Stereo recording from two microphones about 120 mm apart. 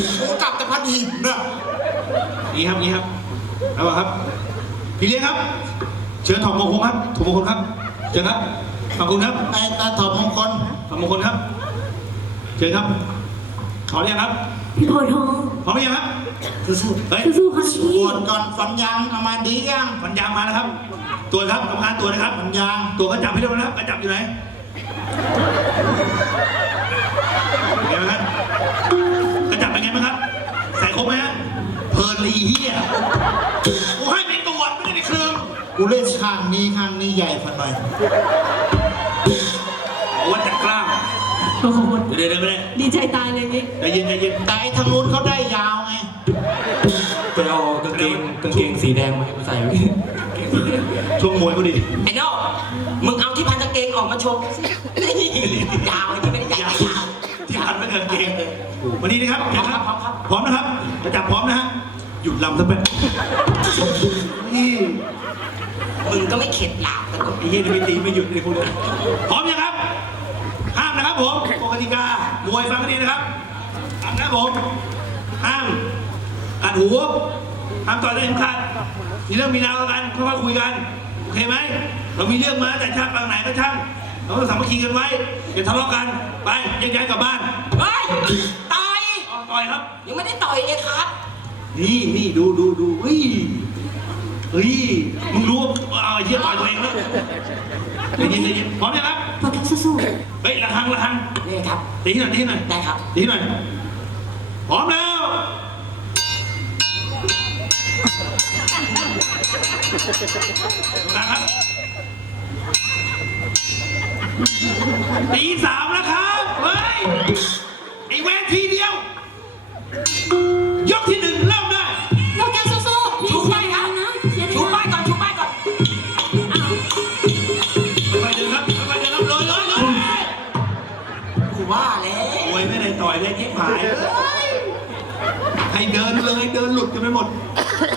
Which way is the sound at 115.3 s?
15° right (ahead or behind).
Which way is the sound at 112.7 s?
15° right (ahead or behind).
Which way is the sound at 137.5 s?
35° right (ahead or behind).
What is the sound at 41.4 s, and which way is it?
A man's voice, 15° right (ahead or behind).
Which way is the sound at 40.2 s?
15° right (ahead or behind).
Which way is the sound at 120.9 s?
15° right (ahead or behind).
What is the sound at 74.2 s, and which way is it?
Speech, 15° right (ahead or behind).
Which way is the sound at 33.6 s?
15° right (ahead or behind).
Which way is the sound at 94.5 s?
15° right (ahead or behind).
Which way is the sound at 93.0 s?
15° right (ahead or behind).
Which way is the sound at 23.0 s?
15° right (ahead or behind).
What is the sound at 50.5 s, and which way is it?
A man's voice, 15° right (ahead or behind).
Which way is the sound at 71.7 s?
15° right (ahead or behind).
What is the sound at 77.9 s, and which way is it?
A man's voice, 15° right (ahead or behind).